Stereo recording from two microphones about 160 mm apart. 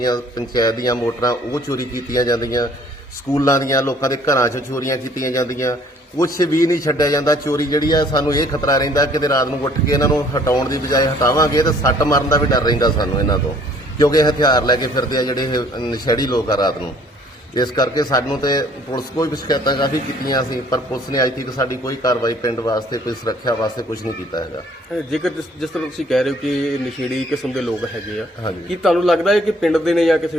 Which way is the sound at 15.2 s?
25° left (ahead or behind).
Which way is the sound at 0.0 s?
25° left (ahead or behind).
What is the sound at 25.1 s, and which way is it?
A man's voice, centre (ahead or behind).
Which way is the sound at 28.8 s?
Centre (ahead or behind).